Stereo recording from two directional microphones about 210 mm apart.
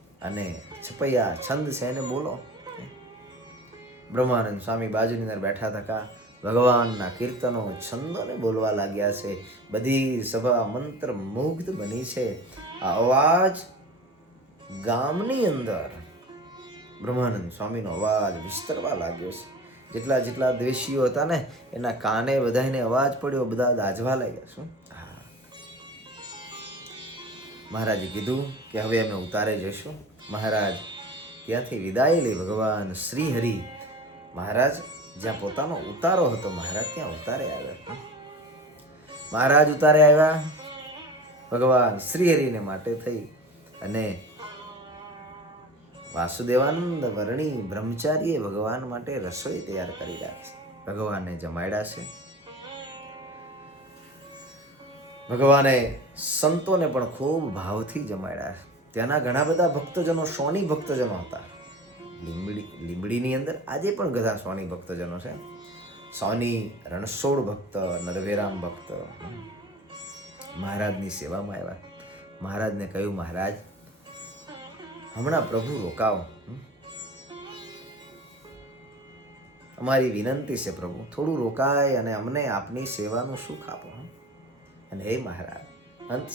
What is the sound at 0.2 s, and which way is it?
Speech, 10° right (ahead or behind).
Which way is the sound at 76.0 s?
10° right (ahead or behind).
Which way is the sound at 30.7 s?
20° right (ahead or behind).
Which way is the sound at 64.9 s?
10° right (ahead or behind).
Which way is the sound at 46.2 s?
10° right (ahead or behind).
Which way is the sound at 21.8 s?
Centre (ahead or behind).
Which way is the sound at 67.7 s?
10° right (ahead or behind).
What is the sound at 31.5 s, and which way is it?
Speech, 5° right (ahead or behind).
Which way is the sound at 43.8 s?
5° right (ahead or behind).